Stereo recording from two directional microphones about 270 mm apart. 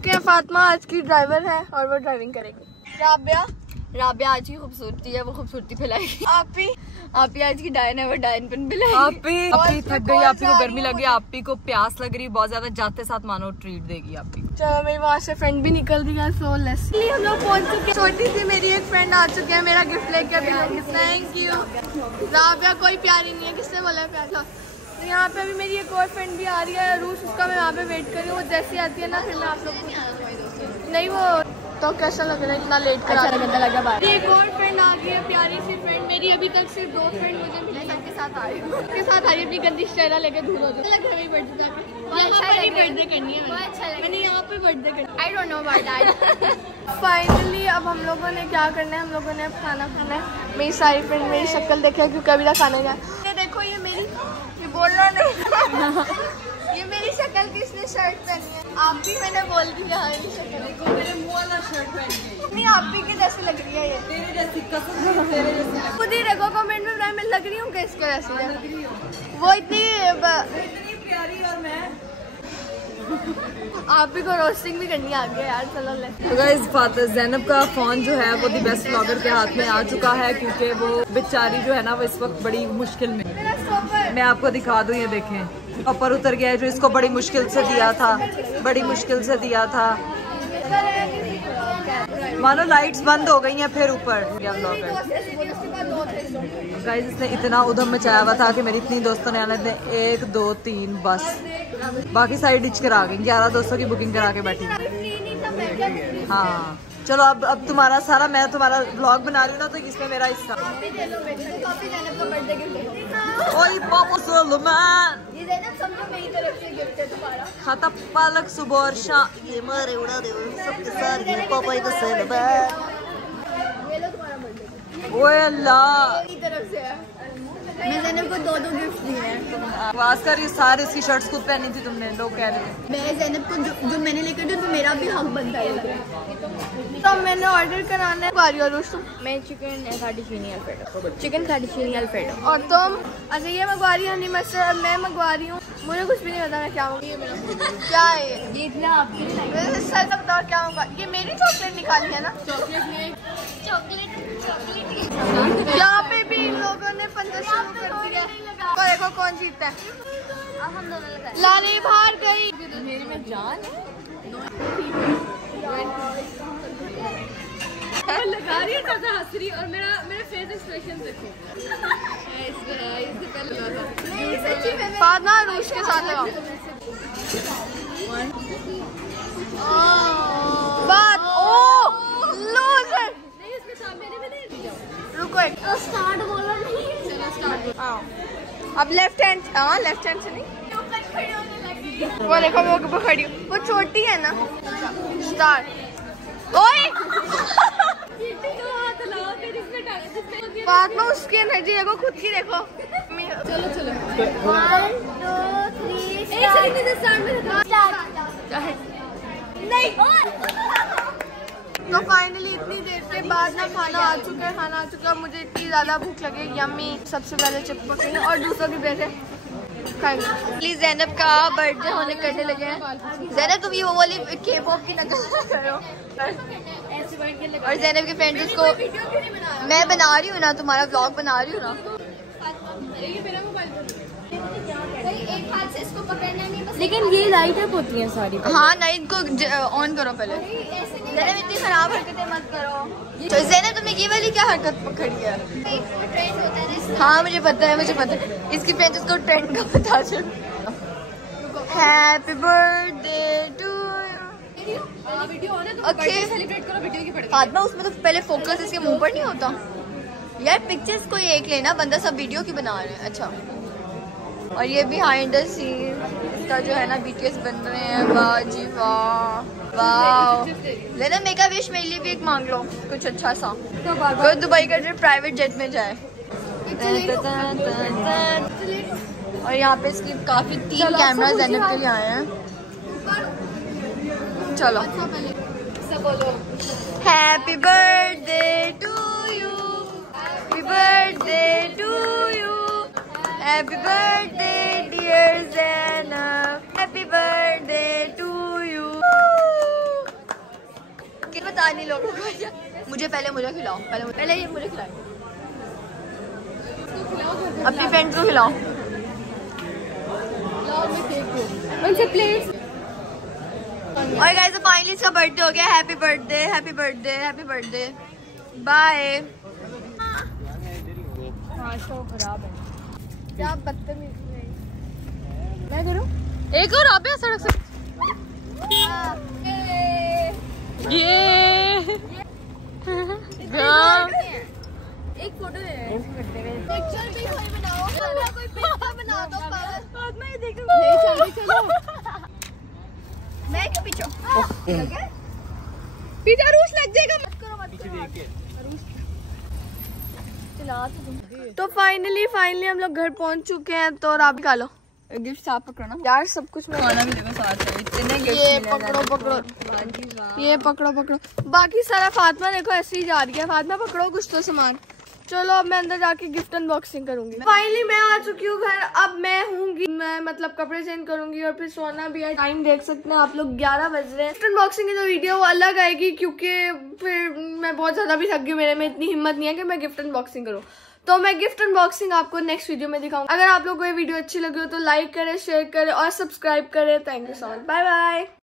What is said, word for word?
क्या फातिमा आज की ड्राइवर है और वो ड्राइविंग करेगी। राबिया राबिया आज की खूबसूरती है, वो खूबसूरती फैलाएगी। आपी आपी आज की डायन है, वो डायनपन फैलाएगी। आपी आपी थक गई, आपी को गर्मी लगी, आपी को प्यास लग रही बहुत ज्यादा, जाते साथ मानो ट्रीट देगी आपी। चलो मेरी वहाँ से फ्रेंड भी निकल रही है, सो लेट्स सी। हम लोग पहुँच चुके, छोटी सी मेरी एक फ्रेंड आ चुकी है मेरा गिफ्ट लेके अभी। Thank you. राबिया कोई प्यारी नहीं है, किससे बोला है प्यार। तो यहाँ पे अभी मेरी एक और फ्रेंड भी आ रही है रूस, उसका मैं वहाँ पे वेट कर रही हूँ। वो जैसी आती है ना फिर मैं आप लोग को नहीं वो तो कैसा लग रहा है इतना लेट करा गंदा लगा बाहर। एक और फ्रेंड आ गई है, प्यारी सी फ्रेंड मेरी। अभी तक सिर्फ दो फ्रेंड मुझे मिले, सबके साथ आ रही हूँ, उसके साथ आ रही अपनी गंदी स्टाइल लेके दूर हो जाए। लग रही बर्थडे बर्थडे करनी है मैंने यहाँ पे बर्थडे करनी। I don't know about that. Finally अब हम लोगों ने क्या करना है, हम लोगों ने अब खाना खाना है। मेरी सारी फ्रेंड मेरी शक्ल देखे क्योंकि अभी तक खाना जाए। देखो ये मेरी ये बोलना नहीं ये मेरी शक्ल की इसने शर्ट पहनी है। आप भी मैंने बोल दिया मेरी शक्ल देखो, मेरे मुंह वाला शर्ट पहन के नहीं आप भी के जैसी लग रही है ये, तेरे जैसी कसम तेरे जैसी। खुद ही देखो कमेंट में मैं लग रही हूँ कि इसके जैसी लग रही हूँ। वो इतनी इतनी प्यारी और मैं आप ही को रोस्टिंग भी करनी आ गया यार। चलो ले तो गाइस बात ज़ैनब का फोन जो है वो दी बेस्ट ब्लॉगर के हाथ में आ चुका है, क्योंकि वो बेचारी जो है ना वो इस वक्त बड़ी मुश्किल में। मैं आपको दिखा दूं, ये देखें ऊपर उतर गया है जो इसको बड़ी मुश्किल से दिया था, बड़ी मुश्किल से दिया था। मानो लाइट्स बंद हो गई हैं फिर ऊपर गया ब्लॉगर। गाइस इसने इतना उधम मचाया हुआ था कि मेरी इतनी दोस्तों ने आने थे, एक दो तीन बस बाकी सारी डिच करा गई, ग्यारह दोस्तों की बुकिंग करा के बैठी। हाँ चलो अब अब तुम्हारा सारा मैं तुम्हारा व्लॉग बना रही हूँ ना, तो इसमें मेरा हिस्सा। खाता पालक सुबह और शाम ये मारे उड़ा दे सबके सारे पापा इधर से ओए अल्लाह की तरफ से है। मैं ज़ैनब को दो दो गिफ्ट दिए हैं। वास्कर ये सारे इसकी शर्ट्स खुद पहनी थी तुमने, लोग कह रहे हैं। मैं ज़ैनब को जो, जो मैंने लेकर दी तो मेरा भी हक बनता है। तो मैंने ऑर्डर कराना है मैं चिकन फैटिचीनी अल्फ्रेडो, चिकन फैटिचीनी अल्फ्रेडो। और तुम? अच्छा ये मंगवा रही हनी मस्टर्ड, मैं मंगवा रही हूँ, मुझे कुछ भी नहीं पता मैं क्या क्या है ये इतना आपकी सच बताओ क्या होगा। ये मेरी चॉकलेट निकाली है ना, चॉकलेट चॉकलेट चॉकलेट यहाँ पे भी इन लोगों ने पंद्रह सौ कर दिया। तो देखो कौन जीतता है। अब हम दोनों लगा लाली बाहर गई मेरी में जान है लगा रही है ज्यादा हंस रही और मेरा मेरे फेस एक्सप्रेशन देखो। इससे इससे पहले लगा था नहीं सच्ची में फादना रूस के साथ लगाओ बात ओ लूजर नहीं इसके साथ मेरे में नहीं। रुको एक तो स्टार्ट बोलो नहीं। चलो स्टार्ट आओ अब लेफ्ट हैंड हां लेफ्ट हैंड से नहीं ऊपर खड़ी होने लगी। वो देखो मैं ऊपर खड़ी हूं, वो छोटी है ना। स्टार्ट ओए फातिमा उसकी एनर्जी देखो खुद की देखो। चलो चलो वन टू थ्री स्टार्ट। नहीं तो फाइनली इतनी देर के बाद ना खाना आ चुका है खाना आ चुका है मुझे इतनी ज़्यादा भूख लगी यम्मी। सबसे पहले चिप्स पकड़े और दूसरा भी बैठे खाएंगे। प्लीज ज़ैनब का बर्थडे होने करने लगे हैं। ज़ैनब तुम ये वो वाली के पॉप की नकल करो। और ज़ैनब के फ्रेंड्स उसको मैं बना रही हूँ ना तुम्हारा व्लॉग बना रही हूँ ना। एक हाथ से इसको पकड़ना नहीं बस। लेकिन ये लाइट अप होती है सारी। हाँ नहीं इनको ऑन करो पहले। ज़ैनब इतनी खराब हरकतें मत करो। तो ज़ैनब तुमने ये वाली क्या हरकत पकड़ी है? हाँ मुझे पता है मुझे पता है इसकी फ्रेंड्स को ट्रेंड का पता चल। Happy birthday to you. Okay celebrate करो वीडियो की पड़ेगी। फातिमा उसमें तो पहले फोकस इसके मुंह पर नहीं होता यार। पिक्चर्स कोई एक लेना बंदा सब वीडियो की बना रहे हैं। अच्छा और ये बिहाइंड द सीन इसका जो है ना बीटीएस बन रहे हैं। वाह जी वाह वाह। ज़ैनब मेक अ विश मेरे लिए भी एक मांग लो कुछ अच्छा सा। तो दुबई का ट्रिप प्राइवेट जेट में जाए। और यहाँ पे इसकी काफी तीन कैमरा ज़ैनब के लिए आए हैं। चलो happy birthday to you happy birthday to you happy birthday dear Zainab happy birthday to you. क्या बता नहीं लोगों को मुझे पहले मुझे खिलाओ पहले पहले ये मुझे खिलाओ अपनी फ्रेंड्स को खिलाओ। और गाइस फाइनली इसका बर्थडे हो गया। Happy birthday happy birthday happy birthday bye. हाँ शो खराब है क्या बदतमीज मैं करूँ। एक और आप सड़क से ये एक फोटो है पिक्चर भी कोई बनाओ कोई पिक्चर बना दो पागल। मैं देखो चलो चलो मैं क्यों पीछे पीछे रूस लग जाएगा मत करो मत करो चला तो तुम। तो फाइनली फाइनली हम लोग घर पहुंच चुके हैं। तो आप खा लो गिफ्ट आप पकड़ना यार सब कुछ मैं खाना भी देखो साथ में इतने गिफ्ट ये पकड़ो पकड़ो ये पकड़ो पकड़ो बाकी सारा फातिमा देखो ऐसे ही जा रही है। फातिमा पकड़ो कुछ तो सामान। चलो अब मैं अंदर जाके गिफ्ट अनबॉक्सिंग करूंगी। फाइनली मैं आ चुकी हूँ घर। अब मैं हूँगी मैं मतलब कपड़े चेंज करूंगी और फिर सोना भी है। टाइम देख सकते हैं आप लोग ग्यारह बज रहे हैं। गिफ्ट अनबॉक्सिंग की जो वीडियो वो अलग आएगी क्योंकि फिर मैं बहुत ज्यादा भी थक गई। मेरे में इतनी हिम्मत नहीं है कि मैं गिफ्ट अनबॉक्सिंग करूँ। तो मैं गिफ्ट अनबॉक्सिंग आपको नेक्स्ट वीडियो में दिखाऊंगी। अगर आप लोगों को ये वीडियो अच्छी लगी हो तो लाइक करें शेयर करें और सब्सक्राइब करें। Thank you so much bye bye.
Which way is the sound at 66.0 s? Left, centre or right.
Centre.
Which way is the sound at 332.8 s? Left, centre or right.
Centre.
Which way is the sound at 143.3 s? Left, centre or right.
Centre.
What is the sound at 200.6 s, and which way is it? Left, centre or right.
A woman's voice, centre.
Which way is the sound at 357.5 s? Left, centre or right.
Centre.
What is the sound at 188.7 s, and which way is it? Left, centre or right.
A woman's voice, centre.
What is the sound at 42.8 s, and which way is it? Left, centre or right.
A woman's voice, centre.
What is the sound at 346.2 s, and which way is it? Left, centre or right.
Speech, right.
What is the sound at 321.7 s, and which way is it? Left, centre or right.
Speech, centre.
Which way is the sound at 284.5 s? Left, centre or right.
Centre.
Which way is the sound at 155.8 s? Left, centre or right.
Centre.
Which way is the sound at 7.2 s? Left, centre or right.
Left.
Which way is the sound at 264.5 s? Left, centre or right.
Centre.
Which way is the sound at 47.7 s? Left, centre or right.
Centre.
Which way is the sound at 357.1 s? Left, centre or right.
Right.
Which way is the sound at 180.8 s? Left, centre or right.
Centre.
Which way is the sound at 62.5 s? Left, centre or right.
Centre.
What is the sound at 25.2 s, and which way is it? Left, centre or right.
Speech, centre.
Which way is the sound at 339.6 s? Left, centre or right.
Centre.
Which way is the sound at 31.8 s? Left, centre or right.
Centre.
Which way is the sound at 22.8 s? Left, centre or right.
Centre.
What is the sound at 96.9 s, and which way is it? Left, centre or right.
A woman's voice, centre.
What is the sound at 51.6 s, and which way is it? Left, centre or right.
A child's voice, centre.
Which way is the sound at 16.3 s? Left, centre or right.
Centre.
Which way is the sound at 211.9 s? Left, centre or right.
Centre.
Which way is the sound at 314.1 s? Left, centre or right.
Centre.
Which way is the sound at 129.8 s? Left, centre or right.
Centre.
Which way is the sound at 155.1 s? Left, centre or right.
Centre.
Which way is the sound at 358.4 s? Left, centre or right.
Centre.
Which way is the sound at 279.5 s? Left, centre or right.
Centre.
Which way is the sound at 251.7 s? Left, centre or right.
Centre.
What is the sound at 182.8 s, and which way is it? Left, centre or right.
Chatter, centre.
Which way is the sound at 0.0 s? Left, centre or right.
Centre.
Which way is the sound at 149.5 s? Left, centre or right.
Centre.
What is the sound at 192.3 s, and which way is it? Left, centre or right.
A woman's voice, centre.